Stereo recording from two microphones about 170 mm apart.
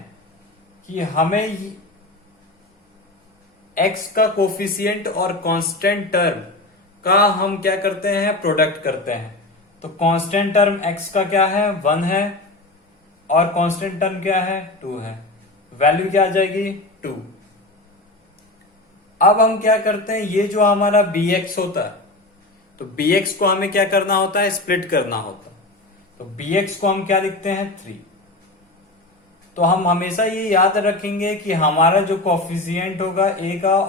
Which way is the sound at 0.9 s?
50° left (ahead or behind).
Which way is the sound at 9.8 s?
40° left (ahead or behind).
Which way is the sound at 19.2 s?
50° left (ahead or behind).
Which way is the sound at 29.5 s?
50° left (ahead or behind).